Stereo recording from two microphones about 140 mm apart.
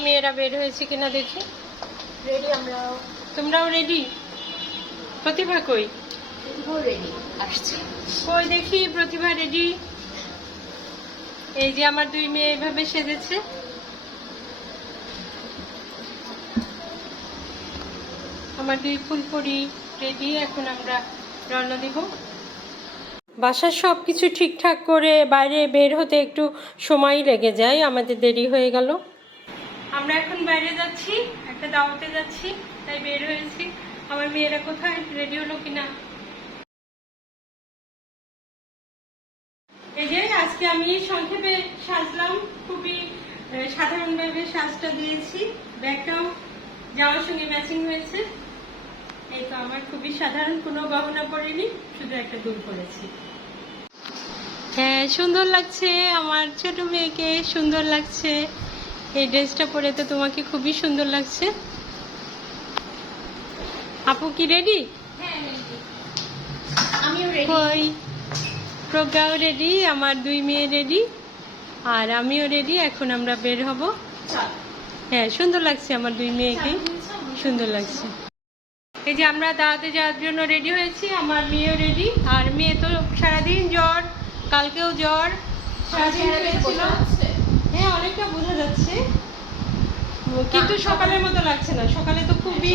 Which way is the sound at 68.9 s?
15° right (ahead or behind).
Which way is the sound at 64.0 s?
10° right (ahead or behind).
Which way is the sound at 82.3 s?
5° left (ahead or behind).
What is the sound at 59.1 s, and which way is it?
A woman's voice, 10° right (ahead or behind).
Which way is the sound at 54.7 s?
10° right (ahead or behind).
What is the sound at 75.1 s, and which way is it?
A woman's voice, 10° right (ahead or behind).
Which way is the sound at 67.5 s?
15° right (ahead or behind).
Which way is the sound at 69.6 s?
15° right (ahead or behind).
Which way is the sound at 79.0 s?
Centre (ahead or behind).